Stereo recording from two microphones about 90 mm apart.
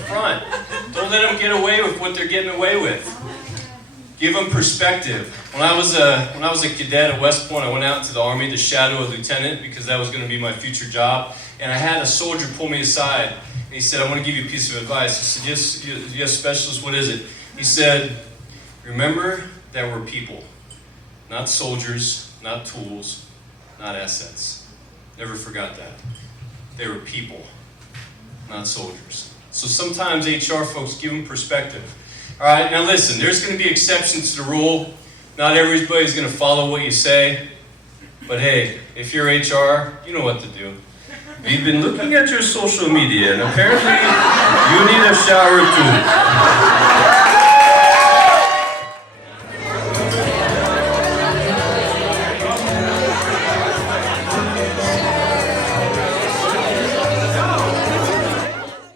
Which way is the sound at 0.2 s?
15° right (ahead or behind).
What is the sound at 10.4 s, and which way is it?
Speech, 15° right (ahead or behind).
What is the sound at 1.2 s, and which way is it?
Speech, 15° right (ahead or behind).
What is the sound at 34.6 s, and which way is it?
Speech, 20° right (ahead or behind).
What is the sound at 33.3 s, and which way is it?
A man's voice, 20° left (ahead or behind).